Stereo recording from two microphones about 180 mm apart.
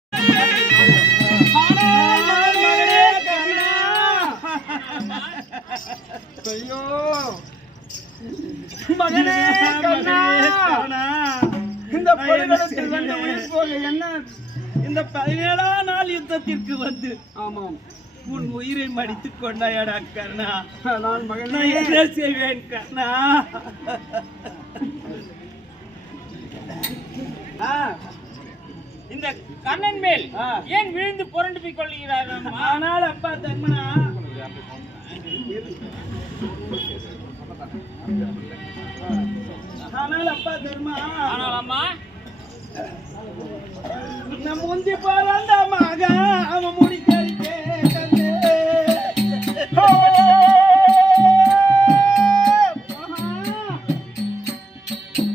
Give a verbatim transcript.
ஐயோ மகனே கண்ணா, இந்த படுகளத்தில் வந்து உயிர் போக என்ன இந்த பதினேழாம் நாள் யுத்தத்திற்கு வந்து ஆமாம் உன் உயிரை மடித்துக் கொண்டாயடா கர்ணா. நான் மகனை என்ன செய்வேன் கர்ணா? இந்த கண்ணன் மேல் ஏன் விழுந்து புரண்டு போய் கொள்கிறார்? ஆனால் அப்பா தர்மனா, ஆனால் அப்பா தர்மா, ஆனால் அம்மா நம் முந்தி போறாண்டாமாக அவன் முடிக்கே கண்ணே.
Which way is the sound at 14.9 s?
5° right (ahead or behind).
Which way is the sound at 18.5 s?
5° right (ahead or behind).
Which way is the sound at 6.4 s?
45° left (ahead or behind).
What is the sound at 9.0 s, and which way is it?
A man's voice, centre (ahead or behind).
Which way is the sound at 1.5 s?
Centre (ahead or behind).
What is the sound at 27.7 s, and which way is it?
A man's voice, 5° left (ahead or behind).